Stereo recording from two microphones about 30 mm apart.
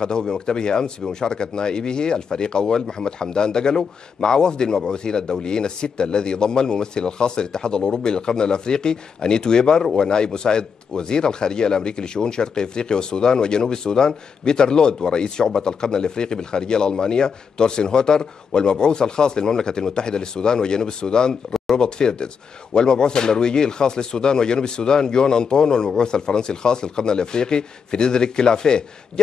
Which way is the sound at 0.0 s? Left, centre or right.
Left.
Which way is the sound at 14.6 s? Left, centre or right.
Left.